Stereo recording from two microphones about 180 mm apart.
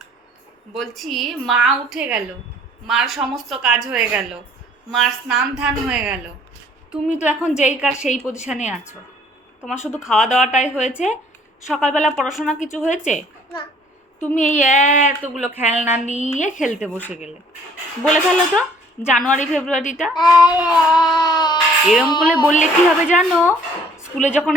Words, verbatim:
বলছি মা উঠে গেল, মার সমস্ত কাজ হয়ে গেল, মার স্নান ধান হয়ে গেল, তুমি তো এখন যেই কার সেই পজিশনে আছো। তোমার শুধু খাওয়া দাওয়াটাই হয়েছে, সকালবেলা পড়াশোনা কিছু হয়েছে না। তুমি এই এতগুলো খেলনা নিয়ে খেলতে বসে গেলে। বলে ফেলো তো জানুয়ারি ফেব্রুয়ারিটা। এরম করে বললে কি হবে জানো, স্কুলে যখন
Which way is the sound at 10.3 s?
40° left (ahead or behind).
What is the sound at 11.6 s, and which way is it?
A woman's voice, centre (ahead or behind).